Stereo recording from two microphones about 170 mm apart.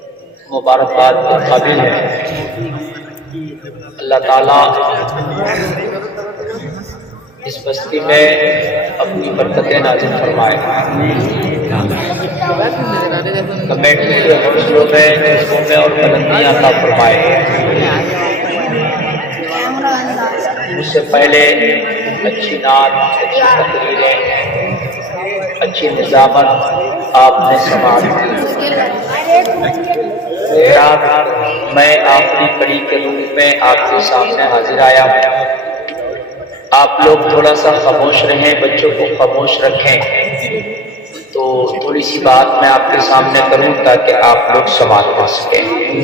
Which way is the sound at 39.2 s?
20° left (ahead or behind).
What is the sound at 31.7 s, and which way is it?
Music, 20° left (ahead or behind).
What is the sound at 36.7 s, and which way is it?
Music, 20° left (ahead or behind).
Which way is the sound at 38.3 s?
20° left (ahead or behind).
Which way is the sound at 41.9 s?
20° left (ahead or behind).